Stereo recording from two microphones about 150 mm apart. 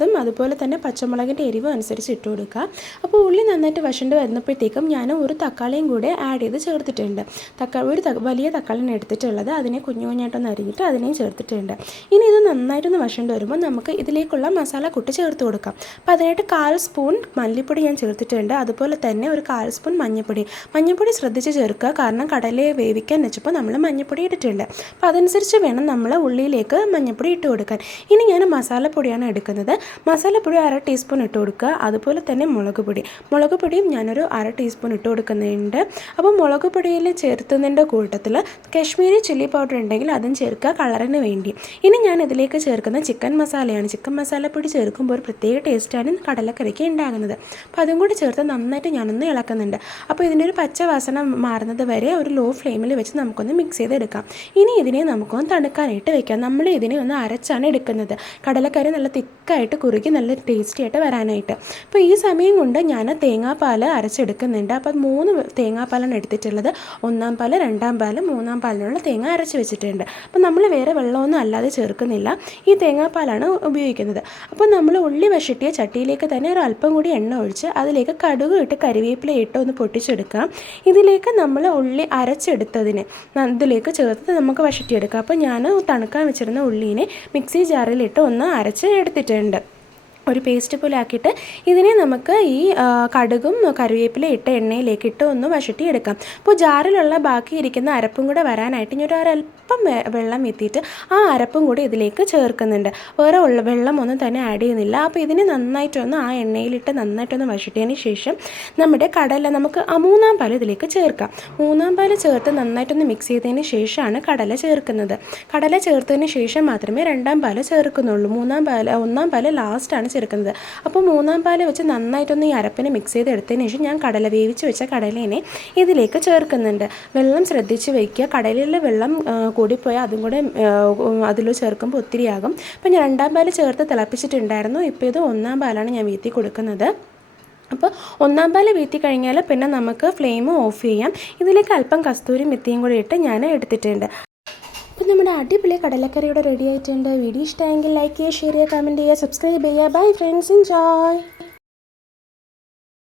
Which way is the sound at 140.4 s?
10° right (ahead or behind).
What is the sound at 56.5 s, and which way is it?
A woman's voice, 10° right (ahead or behind).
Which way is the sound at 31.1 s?
10° right (ahead or behind).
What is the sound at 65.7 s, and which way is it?
A woman's voice, centre (ahead or behind).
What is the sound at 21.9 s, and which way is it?
A woman's voice, centre (ahead or behind).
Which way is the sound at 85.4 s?
5° right (ahead or behind).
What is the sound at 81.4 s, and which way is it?
A woman's voice, 10° right (ahead or behind).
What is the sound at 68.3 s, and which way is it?
A woman's voice, 10° right (ahead or behind).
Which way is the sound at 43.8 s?
Centre (ahead or behind).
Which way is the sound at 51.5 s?
5° left (ahead or behind).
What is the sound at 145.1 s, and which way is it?
A woman's voice, 30° left (ahead or behind).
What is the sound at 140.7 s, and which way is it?
A woman's voice, centre (ahead or behind).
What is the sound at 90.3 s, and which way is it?
A woman's voice, 5° right (ahead or behind).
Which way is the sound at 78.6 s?
10° left (ahead or behind).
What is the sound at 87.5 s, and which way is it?
A woman's voice, 5° left (ahead or behind).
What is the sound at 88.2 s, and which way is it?
Speech, 5° right (ahead or behind).